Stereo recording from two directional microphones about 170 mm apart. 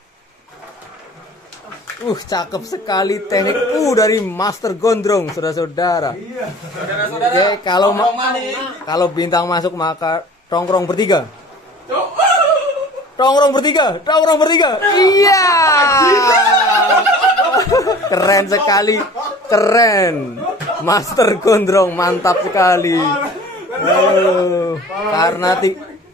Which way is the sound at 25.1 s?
20° left (ahead or behind).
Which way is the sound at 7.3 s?
25° left (ahead or behind).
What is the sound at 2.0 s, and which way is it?
A man's voice, 25° left (ahead or behind).